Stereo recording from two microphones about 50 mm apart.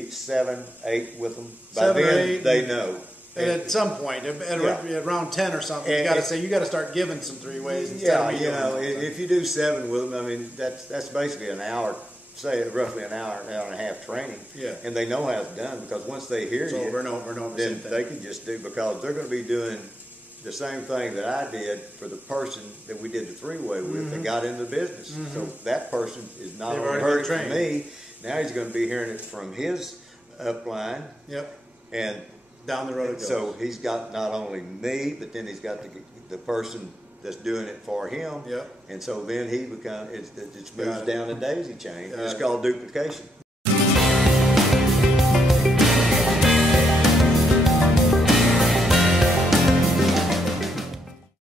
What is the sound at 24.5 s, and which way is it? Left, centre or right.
Speech, right.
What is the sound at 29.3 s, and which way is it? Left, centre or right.
A man's voice, centre.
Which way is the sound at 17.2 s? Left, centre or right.
Right.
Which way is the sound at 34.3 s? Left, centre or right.
Centre.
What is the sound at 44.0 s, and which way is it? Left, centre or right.
Music, centre.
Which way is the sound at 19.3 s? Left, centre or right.
Centre.